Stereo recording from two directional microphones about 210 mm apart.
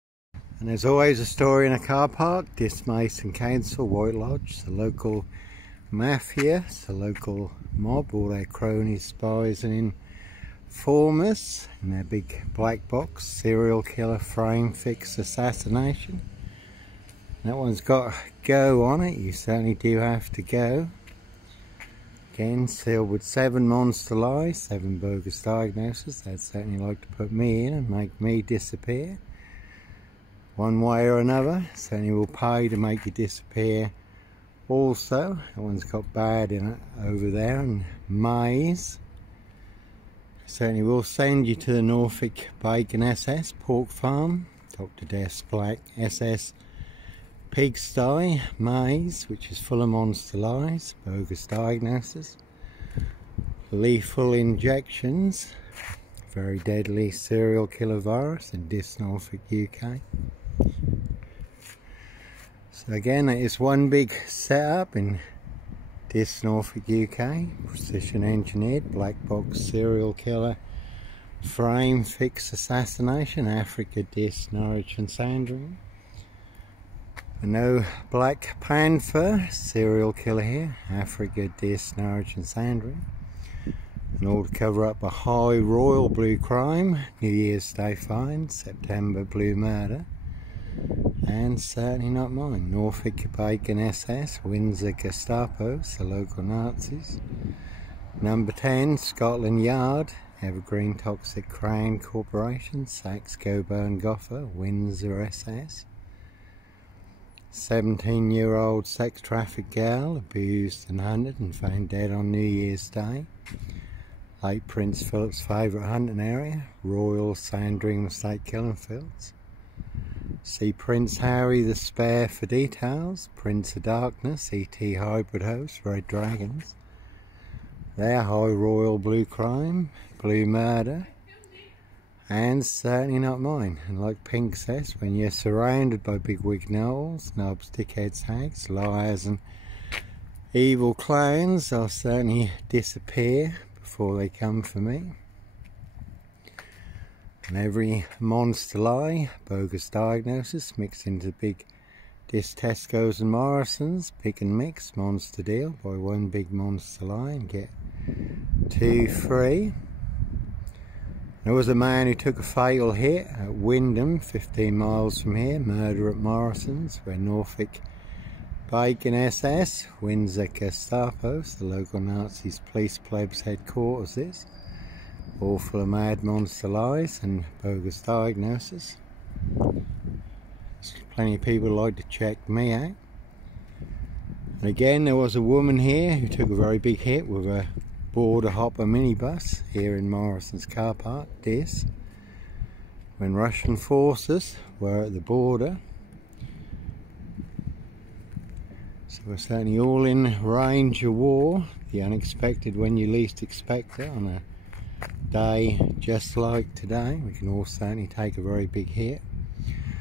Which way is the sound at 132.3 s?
10° right (ahead or behind).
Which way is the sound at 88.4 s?
20° right (ahead or behind).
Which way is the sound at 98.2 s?
10° right (ahead or behind).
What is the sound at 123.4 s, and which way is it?
Speech, 10° right (ahead or behind).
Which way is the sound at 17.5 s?
25° right (ahead or behind).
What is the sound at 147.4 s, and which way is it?
Speech, 10° right (ahead or behind).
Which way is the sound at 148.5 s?
20° right (ahead or behind).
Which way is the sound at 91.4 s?
15° right (ahead or behind).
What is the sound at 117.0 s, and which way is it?
Speech, 5° right (ahead or behind).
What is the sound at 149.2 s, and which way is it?
Speech, 10° right (ahead or behind).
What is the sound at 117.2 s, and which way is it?
Speech, 15° right (ahead or behind).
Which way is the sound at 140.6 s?
15° right (ahead or behind).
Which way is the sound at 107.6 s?
10° right (ahead or behind).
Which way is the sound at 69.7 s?
25° right (ahead or behind).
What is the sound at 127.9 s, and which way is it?
Speech, 10° right (ahead or behind).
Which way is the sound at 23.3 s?
10° right (ahead or behind).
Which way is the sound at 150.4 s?
25° right (ahead or behind).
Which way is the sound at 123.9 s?
20° right (ahead or behind).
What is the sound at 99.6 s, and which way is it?
Speech, 20° right (ahead or behind).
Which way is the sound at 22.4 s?
10° right (ahead or behind).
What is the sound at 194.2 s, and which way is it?
Speech, 30° right (ahead or behind).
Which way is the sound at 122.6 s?
20° right (ahead or behind).